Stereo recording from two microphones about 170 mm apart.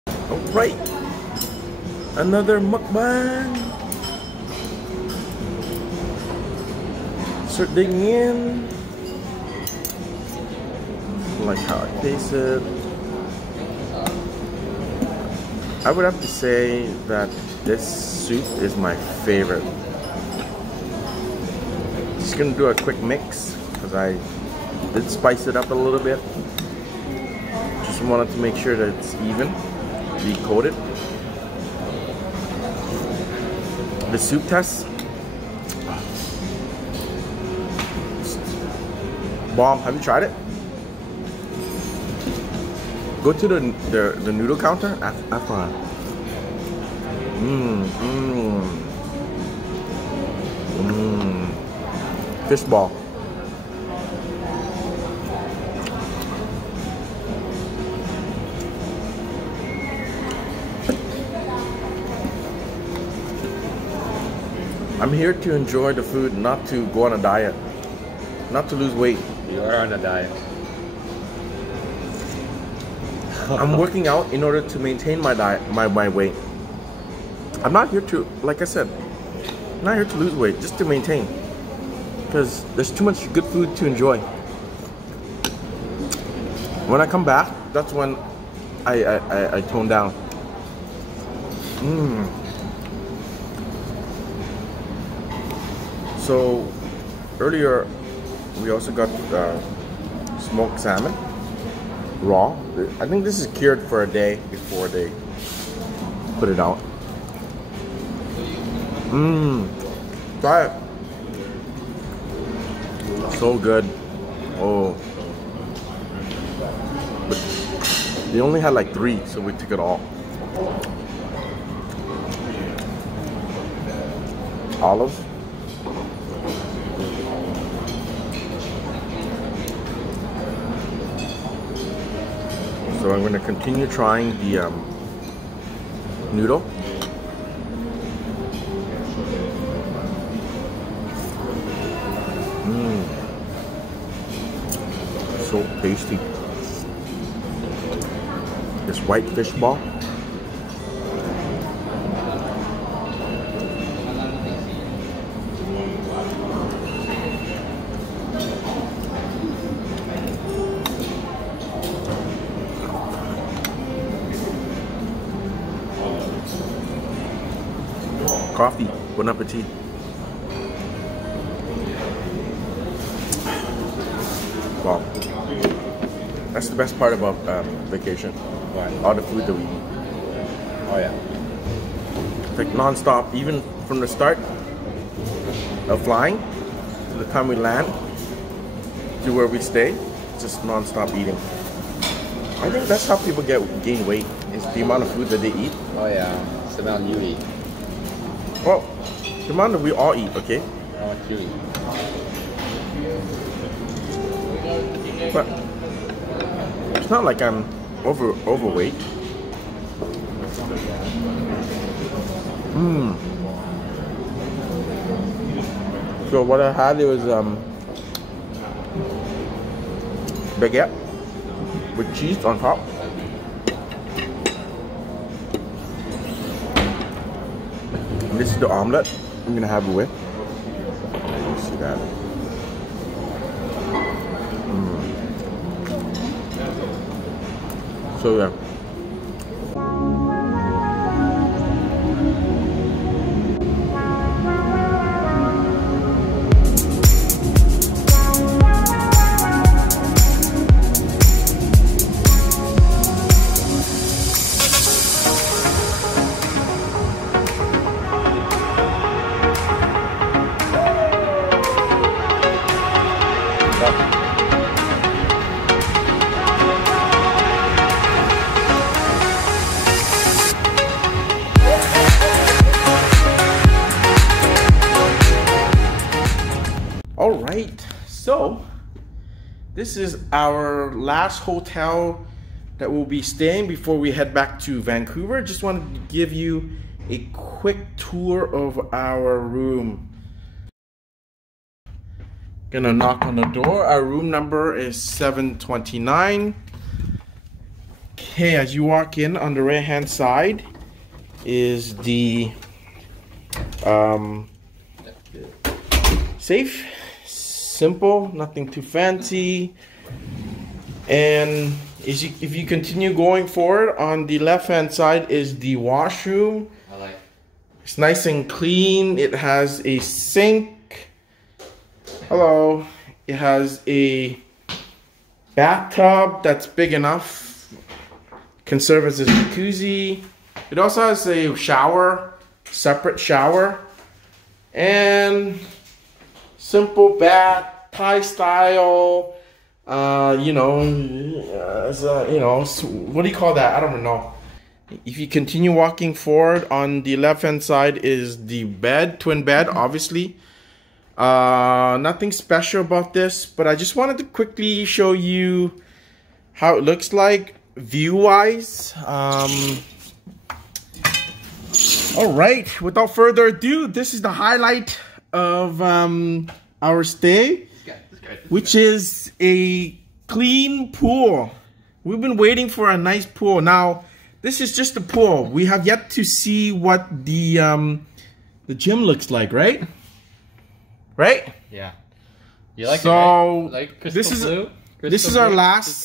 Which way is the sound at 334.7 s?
5° right (ahead or behind).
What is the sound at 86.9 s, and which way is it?
Speech, 5° right (ahead or behind).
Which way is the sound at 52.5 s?
5° right (ahead or behind).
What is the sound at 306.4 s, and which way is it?
Speech, 5° right (ahead or behind).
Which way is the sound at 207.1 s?
10° right (ahead or behind).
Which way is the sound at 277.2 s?
5° right (ahead or behind).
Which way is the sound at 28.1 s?
5° right (ahead or behind).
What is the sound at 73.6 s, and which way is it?
Speech, centre (ahead or behind).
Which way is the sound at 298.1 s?
Centre (ahead or behind).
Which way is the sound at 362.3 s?
15° right (ahead or behind).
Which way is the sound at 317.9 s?
5° left (ahead or behind).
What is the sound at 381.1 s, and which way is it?
Speech, centre (ahead or behind).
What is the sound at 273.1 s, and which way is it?
Music, centre (ahead or behind).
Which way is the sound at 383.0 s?
Centre (ahead or behind).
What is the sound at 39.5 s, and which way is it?
Speech, centre (ahead or behind).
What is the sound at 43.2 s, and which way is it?
Speech, centre (ahead or behind).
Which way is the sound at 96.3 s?
5° right (ahead or behind).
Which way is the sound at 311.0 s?
5° right (ahead or behind).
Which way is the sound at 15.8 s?
Centre (ahead or behind).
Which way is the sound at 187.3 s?
Centre (ahead or behind).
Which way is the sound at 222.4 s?
Centre (ahead or behind).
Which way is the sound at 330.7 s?
Centre (ahead or behind).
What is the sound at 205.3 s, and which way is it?
A man's voice, 5° right (ahead or behind).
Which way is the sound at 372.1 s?
10° right (ahead or behind).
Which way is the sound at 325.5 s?
10° right (ahead or behind).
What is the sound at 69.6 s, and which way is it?
Speech, 25° right (ahead or behind).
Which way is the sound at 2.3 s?
Centre (ahead or behind).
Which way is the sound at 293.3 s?
35° right (ahead or behind).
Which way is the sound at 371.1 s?
5° right (ahead or behind).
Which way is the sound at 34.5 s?
5° right (ahead or behind).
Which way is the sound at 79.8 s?
Centre (ahead or behind).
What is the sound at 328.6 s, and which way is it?
Speech, 15° right (ahead or behind).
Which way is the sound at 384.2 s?
15° right (ahead or behind).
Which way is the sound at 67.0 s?
Centre (ahead or behind).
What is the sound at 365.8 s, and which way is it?
Speech, 25° right (ahead or behind).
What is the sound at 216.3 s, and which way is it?
A man's voice, 5° right (ahead or behind).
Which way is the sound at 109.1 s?
Centre (ahead or behind).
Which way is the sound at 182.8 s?
Centre (ahead or behind).